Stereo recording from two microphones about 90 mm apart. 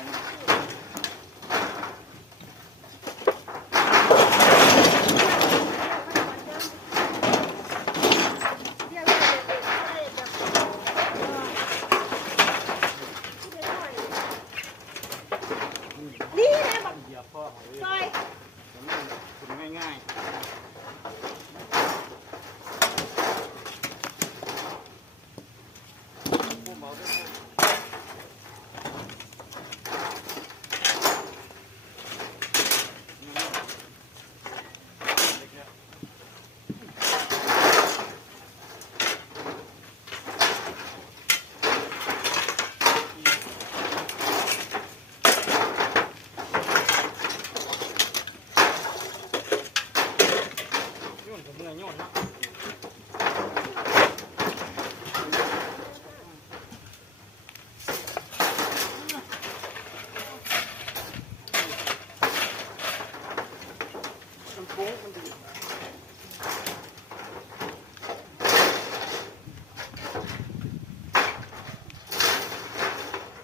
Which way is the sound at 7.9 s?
55° left (ahead or behind).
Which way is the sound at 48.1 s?
50° left (ahead or behind).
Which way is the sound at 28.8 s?
45° left (ahead or behind).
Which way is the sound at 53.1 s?
35° right (ahead or behind).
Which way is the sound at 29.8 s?
40° right (ahead or behind).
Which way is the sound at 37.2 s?
45° right (ahead or behind).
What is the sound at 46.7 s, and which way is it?
Mechanisms, 25° left (ahead or behind).